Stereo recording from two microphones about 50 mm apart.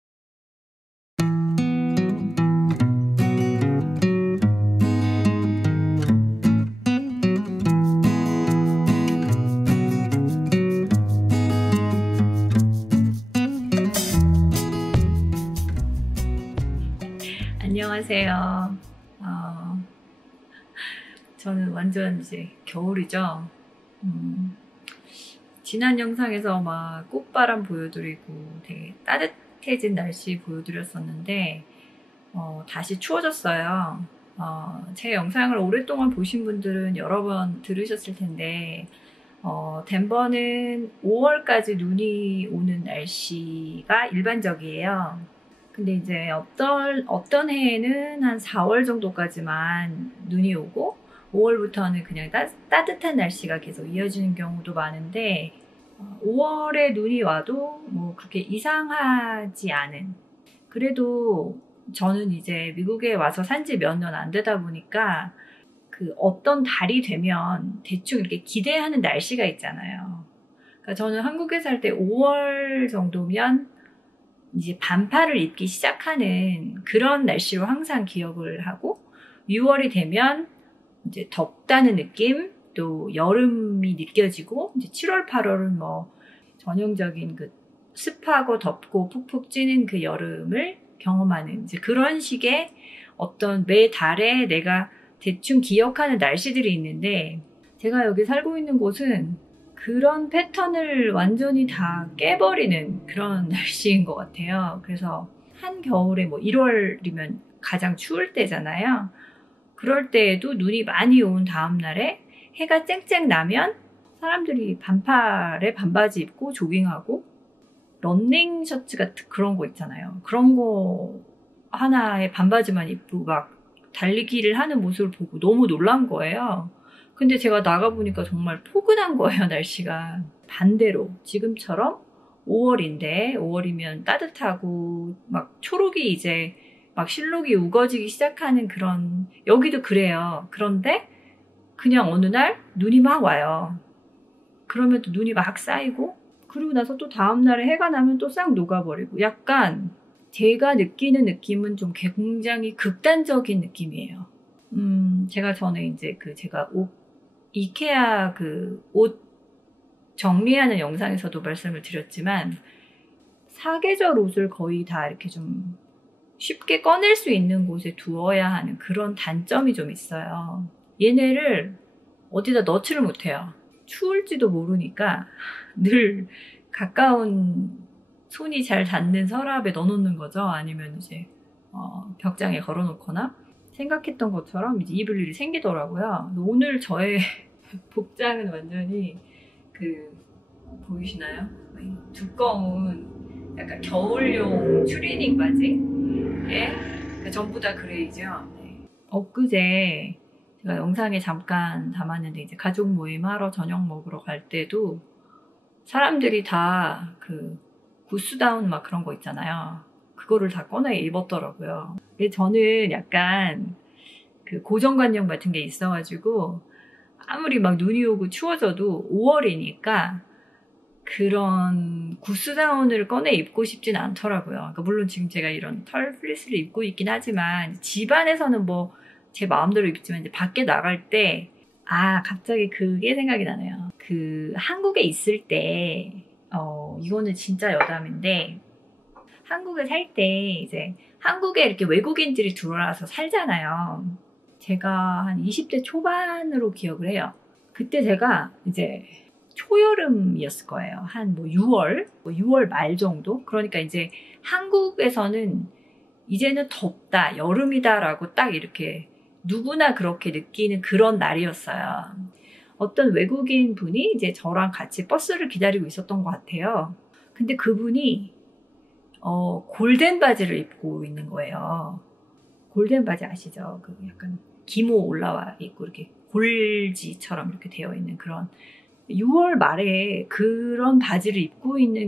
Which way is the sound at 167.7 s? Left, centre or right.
Centre.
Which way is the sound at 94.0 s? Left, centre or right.
Centre.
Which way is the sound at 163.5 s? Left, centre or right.
Centre.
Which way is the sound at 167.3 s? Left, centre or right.
Right.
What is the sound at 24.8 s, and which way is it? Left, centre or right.
Speech, centre.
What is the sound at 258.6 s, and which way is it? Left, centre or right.
A man's voice, centre.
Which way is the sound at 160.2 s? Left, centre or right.
Centre.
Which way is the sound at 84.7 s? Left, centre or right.
Centre.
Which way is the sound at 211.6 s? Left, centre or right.
Centre.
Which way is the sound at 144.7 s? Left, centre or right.
Centre.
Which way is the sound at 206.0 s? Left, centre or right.
Centre.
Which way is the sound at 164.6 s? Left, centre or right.
Centre.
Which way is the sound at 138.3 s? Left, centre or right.
Centre.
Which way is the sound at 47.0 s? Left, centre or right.
Centre.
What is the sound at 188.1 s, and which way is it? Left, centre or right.
Speech, centre.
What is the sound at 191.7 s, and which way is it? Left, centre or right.
A woman's voice, centre.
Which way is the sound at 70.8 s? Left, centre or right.
Centre.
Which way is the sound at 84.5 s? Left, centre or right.
Right.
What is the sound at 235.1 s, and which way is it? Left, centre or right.
Speech, centre.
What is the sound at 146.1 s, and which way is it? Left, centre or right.
Speech, centre.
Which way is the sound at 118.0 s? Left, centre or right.
Centre.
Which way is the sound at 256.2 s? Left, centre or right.
Centre.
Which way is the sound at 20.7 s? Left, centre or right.
Centre.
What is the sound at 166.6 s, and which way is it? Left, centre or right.
Speech, centre.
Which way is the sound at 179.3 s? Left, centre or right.
Centre.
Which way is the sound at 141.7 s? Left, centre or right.
Centre.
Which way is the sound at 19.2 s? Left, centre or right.
Centre.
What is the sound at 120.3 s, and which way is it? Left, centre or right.
A woman's voice, centre.